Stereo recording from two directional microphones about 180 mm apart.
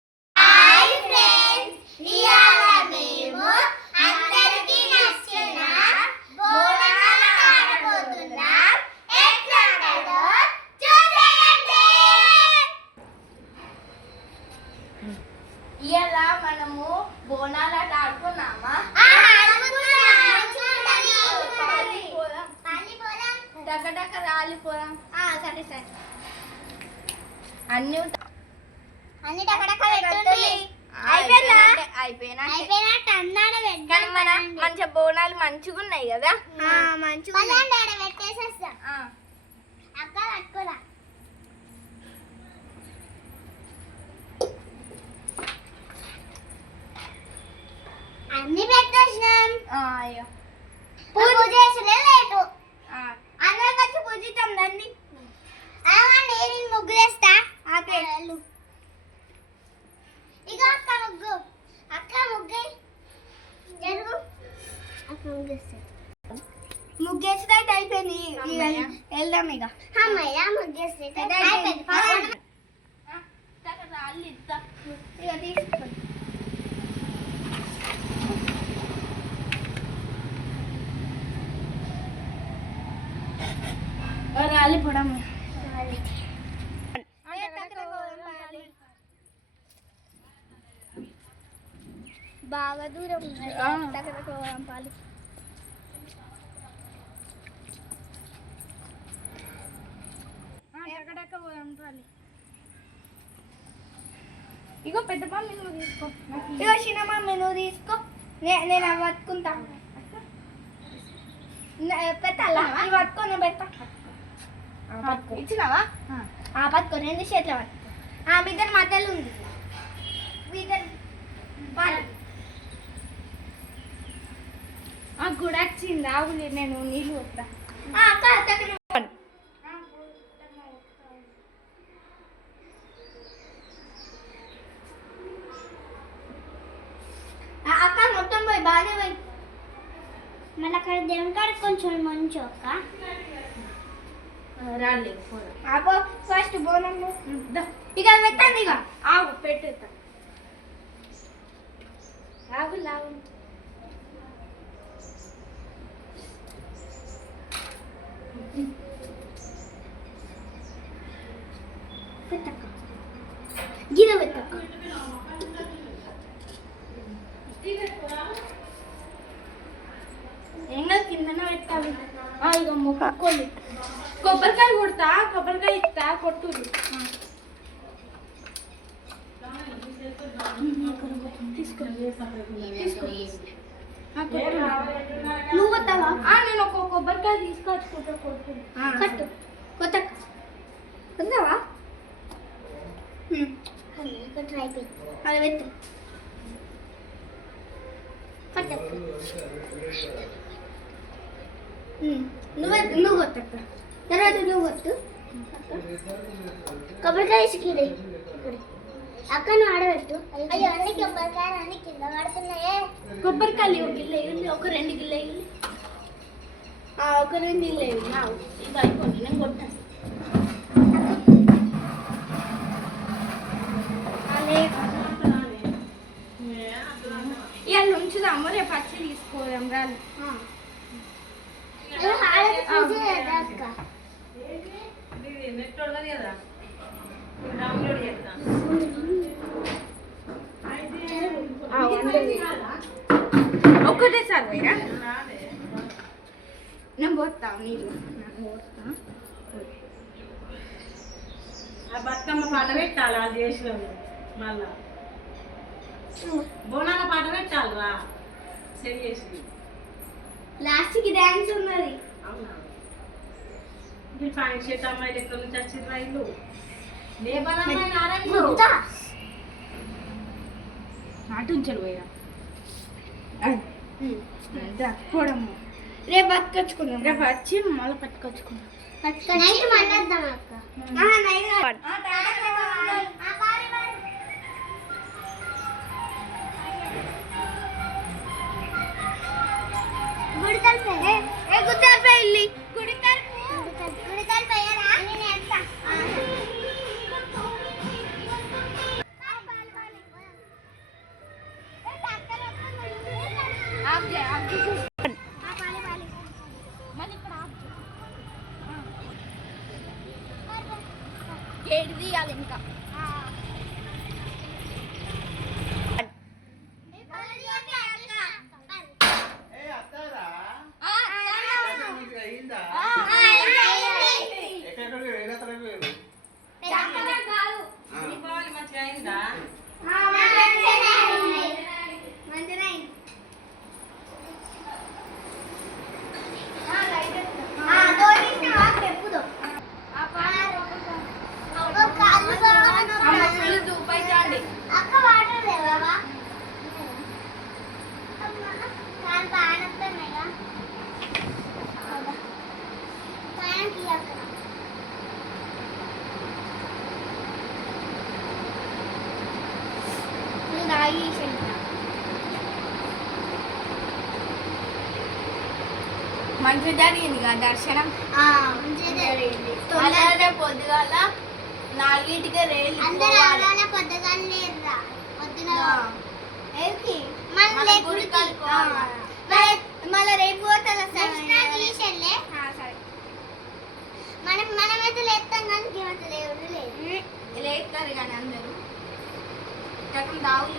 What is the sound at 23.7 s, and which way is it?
Speech, 10° left (ahead or behind).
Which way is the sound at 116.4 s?
20° left (ahead or behind).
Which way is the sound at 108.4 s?
15° left (ahead or behind).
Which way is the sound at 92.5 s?
10° left (ahead or behind).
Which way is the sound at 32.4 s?
20° right (ahead or behind).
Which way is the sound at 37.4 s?
10° right (ahead or behind).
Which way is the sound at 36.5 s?
85° left.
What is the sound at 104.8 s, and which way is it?
Speech, 5° right (ahead or behind).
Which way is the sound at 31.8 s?
5° right (ahead or behind).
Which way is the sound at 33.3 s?
30° right (ahead or behind).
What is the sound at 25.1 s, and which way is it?
Speech, 10° left (ahead or behind).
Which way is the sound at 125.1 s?
5° left (ahead or behind).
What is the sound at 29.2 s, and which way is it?
A woman's voice, 20° right (ahead or behind).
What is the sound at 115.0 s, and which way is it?
A woman's voice, 15° right (ahead or behind).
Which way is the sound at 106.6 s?
5° left (ahead or behind).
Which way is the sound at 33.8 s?
5° right (ahead or behind).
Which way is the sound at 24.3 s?
5° right (ahead or behind).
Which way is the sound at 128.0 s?
30° left (ahead or behind).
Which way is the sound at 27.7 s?
15° right (ahead or behind).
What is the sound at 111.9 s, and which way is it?
A child's voice, 15° left (ahead or behind).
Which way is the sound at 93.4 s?
Centre (ahead or behind).